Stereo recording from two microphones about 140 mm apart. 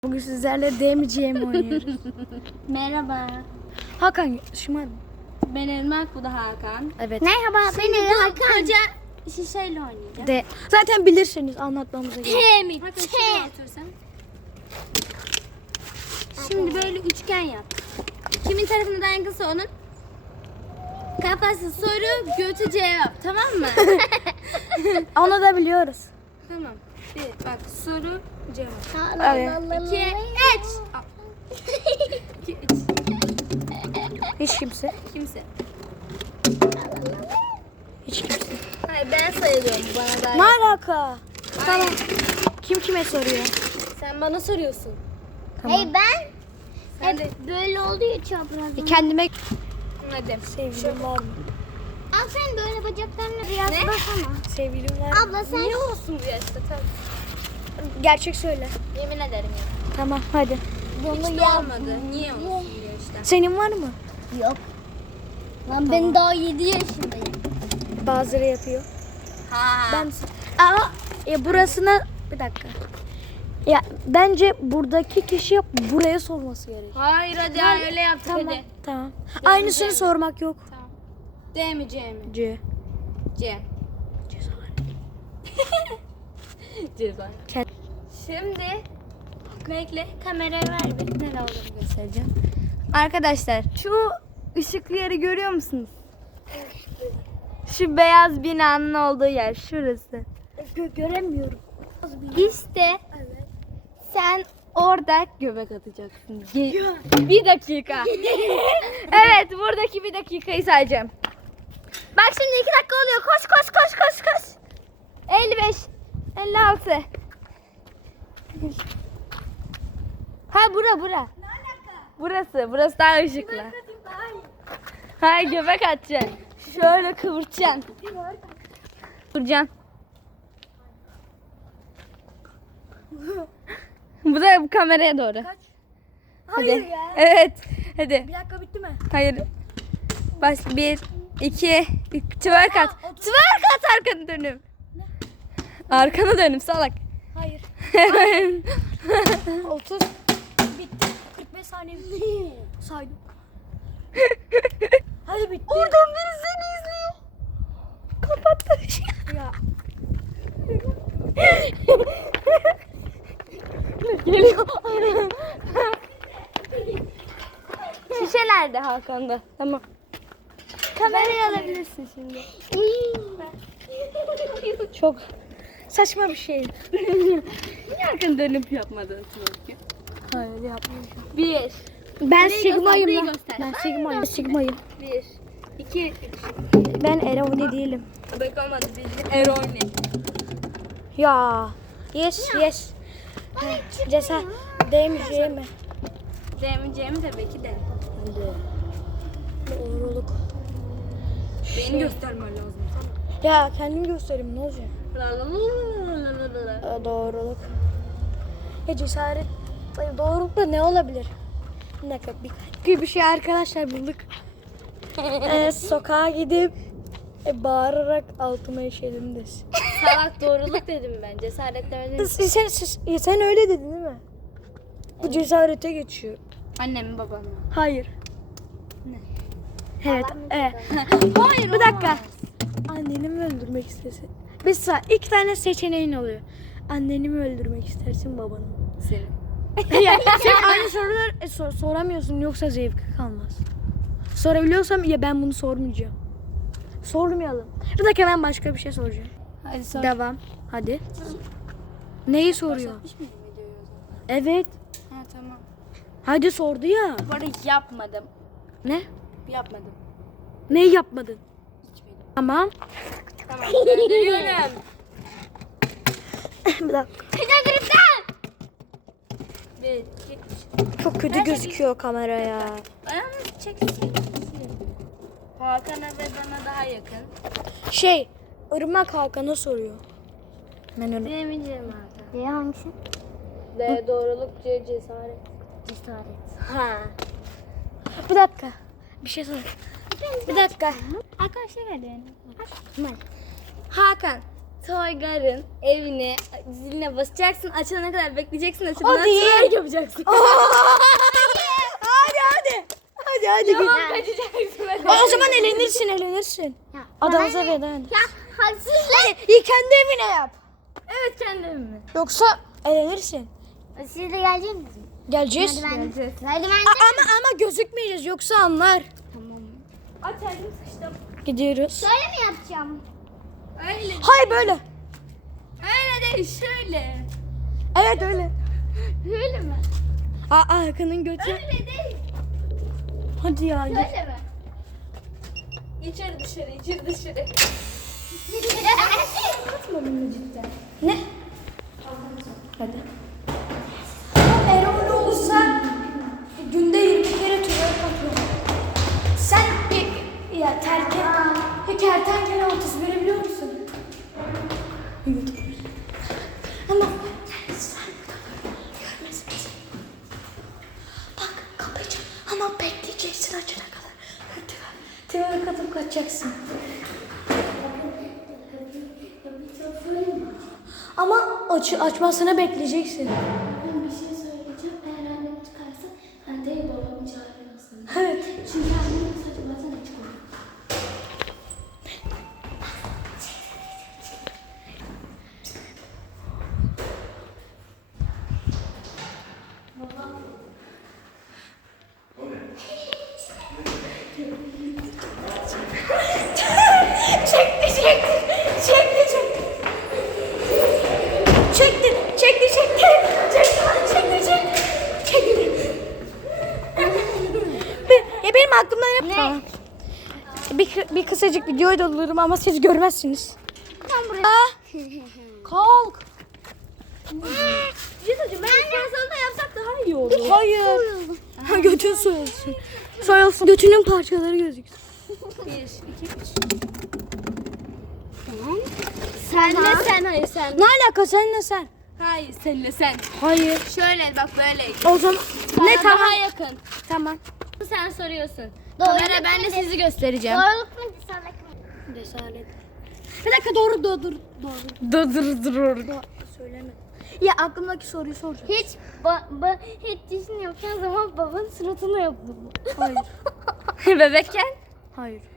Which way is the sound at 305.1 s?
40° right (ahead or behind).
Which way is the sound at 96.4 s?
85° left.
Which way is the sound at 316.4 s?
20° right (ahead or behind).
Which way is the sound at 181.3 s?
35° right (ahead or behind).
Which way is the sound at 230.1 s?
10° left (ahead or behind).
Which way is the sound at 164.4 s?
25° right (ahead or behind).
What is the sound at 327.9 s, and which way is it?
A woman's voice, 25° right (ahead or behind).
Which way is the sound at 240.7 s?
10° right (ahead or behind).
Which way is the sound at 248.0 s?
10° right (ahead or behind).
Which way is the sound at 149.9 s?
30° left (ahead or behind).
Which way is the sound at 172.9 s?
35° left (ahead or behind).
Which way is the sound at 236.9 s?
15° left (ahead or behind).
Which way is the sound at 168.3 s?
10° right (ahead or behind).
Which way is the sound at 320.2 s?
20° left (ahead or behind).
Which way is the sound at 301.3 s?
80° right.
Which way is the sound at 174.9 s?
40° right (ahead or behind).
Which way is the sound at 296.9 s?
15° right (ahead or behind).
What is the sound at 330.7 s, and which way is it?
A woman's voice, 70° right (ahead or behind).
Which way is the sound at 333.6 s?
10° right (ahead or behind).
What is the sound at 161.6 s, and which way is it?
Speech, 25° right (ahead or behind).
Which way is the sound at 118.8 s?
35° left (ahead or behind).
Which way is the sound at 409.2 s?
10° left (ahead or behind).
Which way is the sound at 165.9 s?
40° left (ahead or behind).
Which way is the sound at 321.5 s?
40° right (ahead or behind).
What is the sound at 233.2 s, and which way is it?
A woman's voice, 20° left (ahead or behind).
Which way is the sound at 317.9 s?
45° right (ahead or behind).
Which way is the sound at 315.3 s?
35° right (ahead or behind).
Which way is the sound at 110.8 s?
15° right (ahead or behind).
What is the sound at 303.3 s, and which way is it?
A woman's voice, 20° right (ahead or behind).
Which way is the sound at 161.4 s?
10° right (ahead or behind).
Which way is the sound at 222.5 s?
25° right (ahead or behind).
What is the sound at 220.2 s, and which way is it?
A woman's voice, 55° right (ahead or behind).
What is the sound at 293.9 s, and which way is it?
A woman's voice, 30° right (ahead or behind).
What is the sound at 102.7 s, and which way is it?
Speech, 35° right (ahead or behind).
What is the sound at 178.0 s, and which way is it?
Speech, 70° right (ahead or behind).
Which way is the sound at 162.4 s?
15° right (ahead or behind).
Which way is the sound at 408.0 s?
10° right (ahead or behind).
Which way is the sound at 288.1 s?
20° right (ahead or behind).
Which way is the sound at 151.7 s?
20° right (ahead or behind).